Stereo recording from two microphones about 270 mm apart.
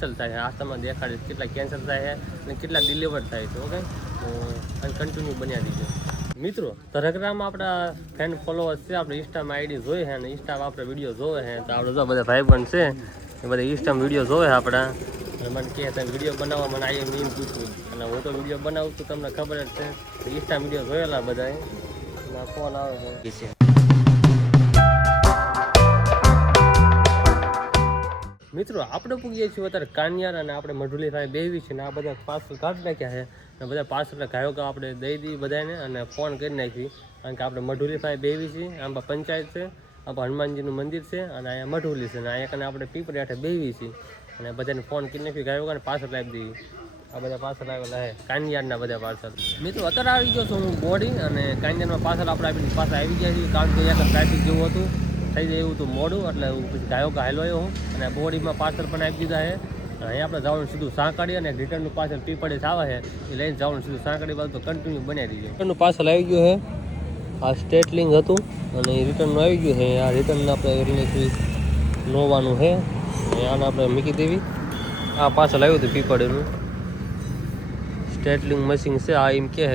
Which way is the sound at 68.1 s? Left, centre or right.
Right.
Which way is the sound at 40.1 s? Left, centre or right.
Centre.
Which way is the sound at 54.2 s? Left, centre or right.
Left.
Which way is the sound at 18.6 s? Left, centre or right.
Centre.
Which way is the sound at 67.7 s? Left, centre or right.
Centre.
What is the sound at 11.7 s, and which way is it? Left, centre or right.
Speech, left.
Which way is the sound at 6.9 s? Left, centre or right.
Centre.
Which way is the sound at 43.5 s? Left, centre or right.
Centre.